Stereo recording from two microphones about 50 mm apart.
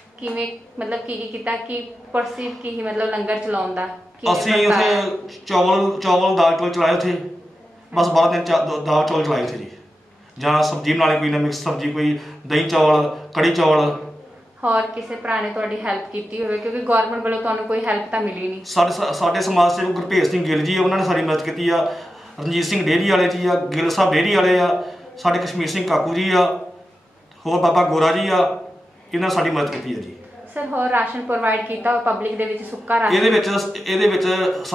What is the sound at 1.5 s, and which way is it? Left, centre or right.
A woman's voice, right.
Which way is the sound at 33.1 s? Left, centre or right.
Centre.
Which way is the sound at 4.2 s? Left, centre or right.
Centre.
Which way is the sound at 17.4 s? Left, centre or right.
Right.